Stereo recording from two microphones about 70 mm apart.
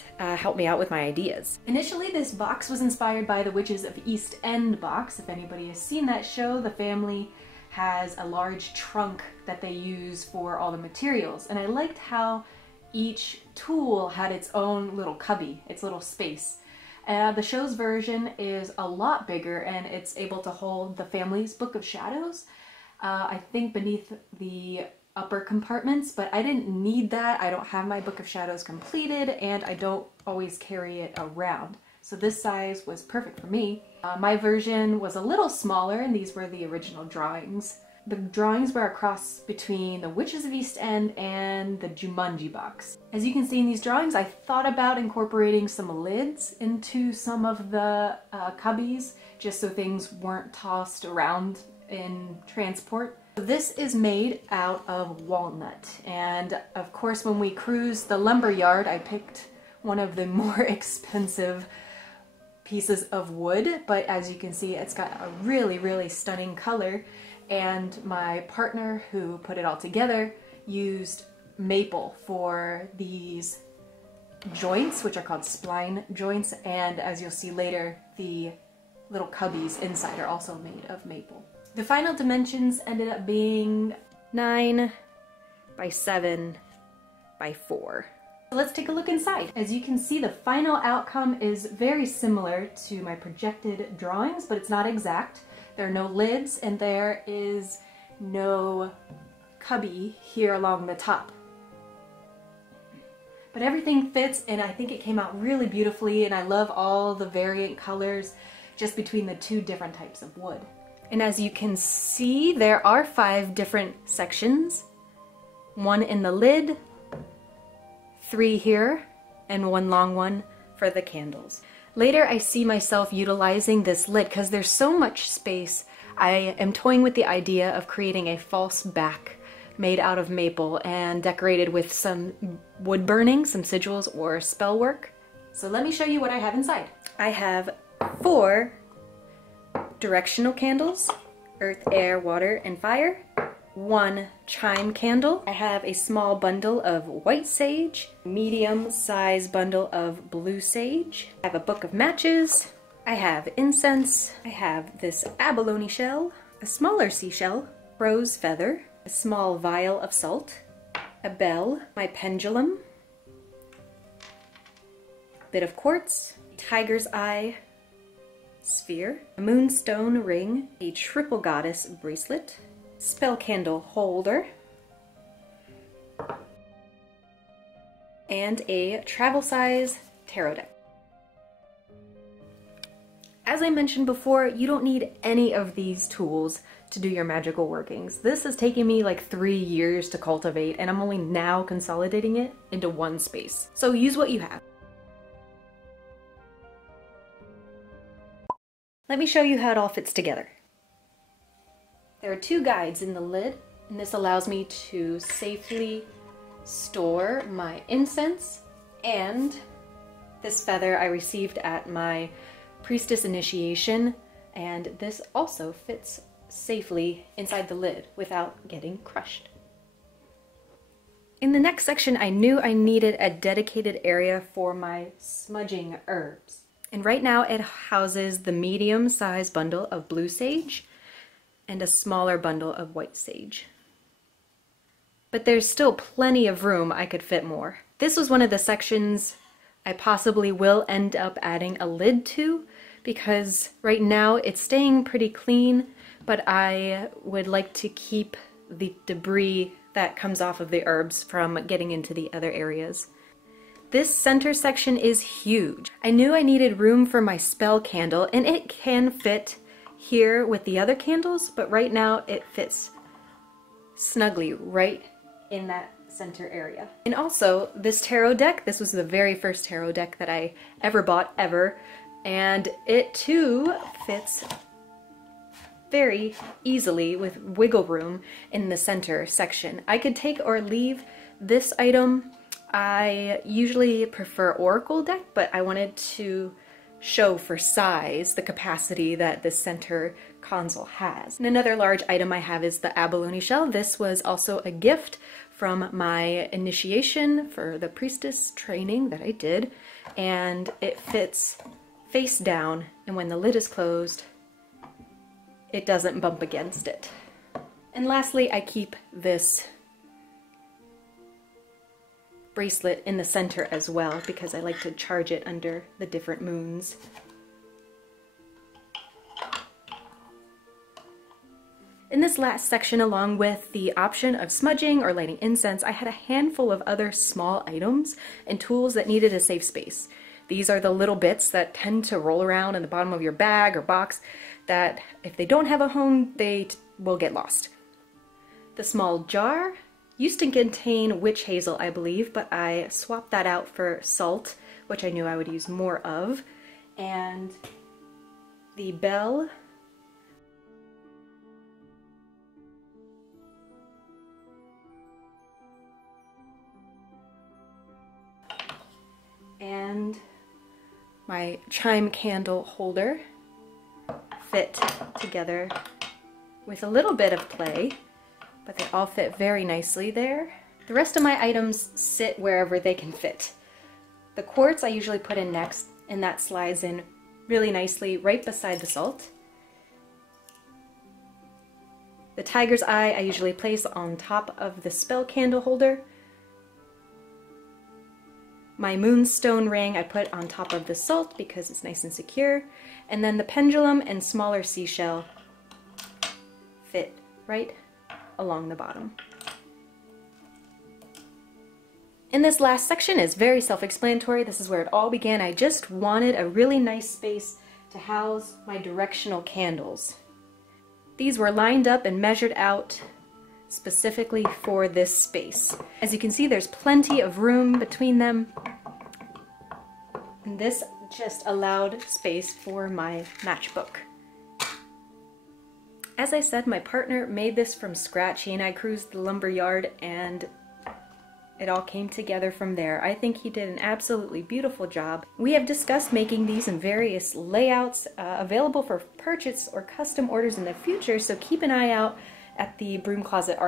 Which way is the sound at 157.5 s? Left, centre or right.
Right.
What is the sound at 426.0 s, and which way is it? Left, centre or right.
A woman's voice, left.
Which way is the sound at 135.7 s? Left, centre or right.
Left.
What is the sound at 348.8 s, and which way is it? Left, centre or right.
A woman's voice, left.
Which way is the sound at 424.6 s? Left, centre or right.
Centre.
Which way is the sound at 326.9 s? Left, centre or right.
Left.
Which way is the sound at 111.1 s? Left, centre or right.
Left.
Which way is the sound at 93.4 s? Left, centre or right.
Left.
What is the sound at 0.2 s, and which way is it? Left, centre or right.
Speech, left.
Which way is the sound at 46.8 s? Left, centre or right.
Left.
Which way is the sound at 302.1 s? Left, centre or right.
Left.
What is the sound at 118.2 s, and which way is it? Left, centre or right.
A woman's voice, left.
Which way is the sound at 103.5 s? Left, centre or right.
Left.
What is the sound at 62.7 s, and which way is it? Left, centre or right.
A woman's voice, left.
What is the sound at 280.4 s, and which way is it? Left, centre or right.
A woman's voice, left.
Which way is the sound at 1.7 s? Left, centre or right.
Left.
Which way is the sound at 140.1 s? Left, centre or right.
Left.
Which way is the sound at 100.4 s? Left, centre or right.
Left.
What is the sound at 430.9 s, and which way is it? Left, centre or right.
Music, centre.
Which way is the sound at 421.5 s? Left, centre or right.
Left.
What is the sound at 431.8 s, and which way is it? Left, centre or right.
A woman's voice, left.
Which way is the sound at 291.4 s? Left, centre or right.
Left.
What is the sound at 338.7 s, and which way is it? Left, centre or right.
A woman's voice, left.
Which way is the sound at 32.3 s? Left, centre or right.
Left.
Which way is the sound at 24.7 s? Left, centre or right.
Left.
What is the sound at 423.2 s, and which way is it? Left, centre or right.
Speech, centre.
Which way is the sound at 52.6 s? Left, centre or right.
Left.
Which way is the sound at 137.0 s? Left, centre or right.
Left.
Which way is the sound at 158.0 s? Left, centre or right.
Left.